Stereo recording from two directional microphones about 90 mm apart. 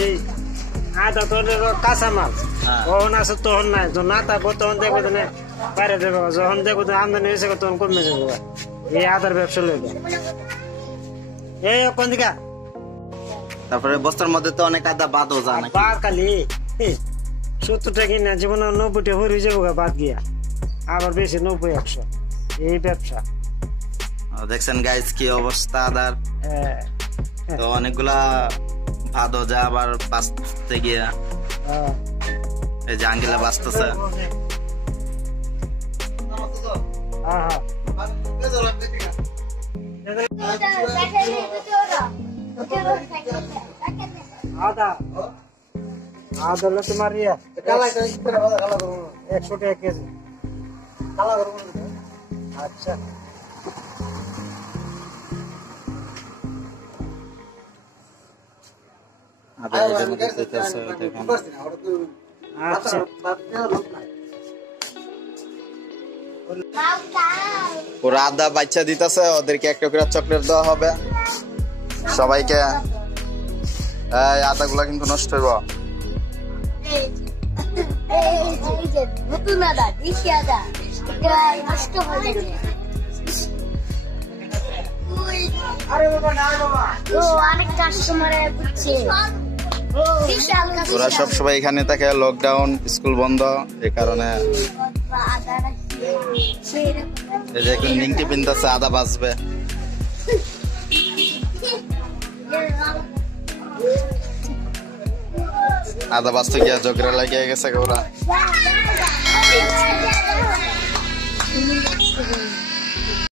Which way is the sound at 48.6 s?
30° right (ahead or behind).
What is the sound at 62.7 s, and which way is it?
Speech, 35° right (ahead or behind).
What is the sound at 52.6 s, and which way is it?
Music, 35° right (ahead or behind).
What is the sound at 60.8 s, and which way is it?
Speech, 50° right (ahead or behind).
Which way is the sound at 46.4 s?
35° right (ahead or behind).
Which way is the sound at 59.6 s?
35° right (ahead or behind).